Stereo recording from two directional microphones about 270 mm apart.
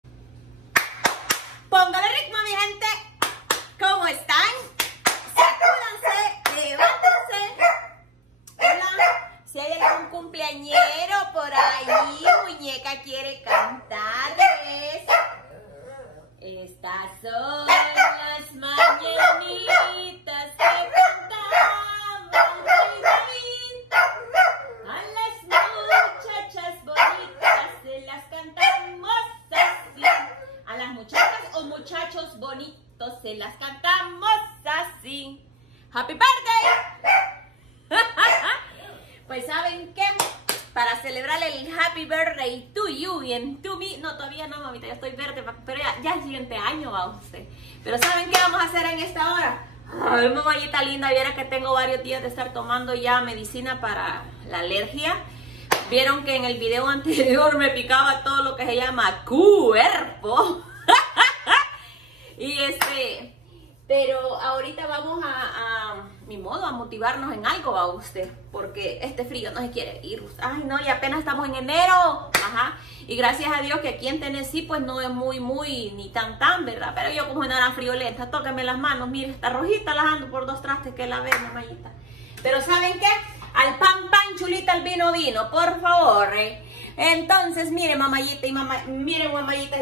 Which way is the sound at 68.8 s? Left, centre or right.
Centre.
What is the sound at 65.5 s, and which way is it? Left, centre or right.
A woman's voice, centre.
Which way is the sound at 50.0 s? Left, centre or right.
Centre.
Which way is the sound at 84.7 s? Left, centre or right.
Centre.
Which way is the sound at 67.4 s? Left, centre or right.
Centre.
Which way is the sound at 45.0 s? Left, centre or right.
Centre.